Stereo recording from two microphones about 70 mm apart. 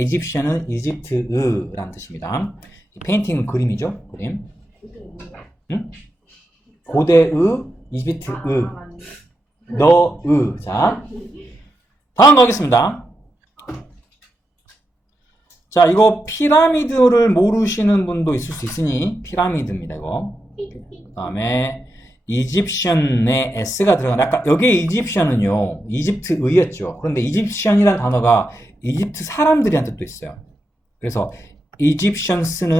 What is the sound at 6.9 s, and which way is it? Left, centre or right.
Speech, left.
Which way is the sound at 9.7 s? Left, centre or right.
Left.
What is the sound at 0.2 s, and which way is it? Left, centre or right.
Speech, left.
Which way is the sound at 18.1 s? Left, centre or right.
Left.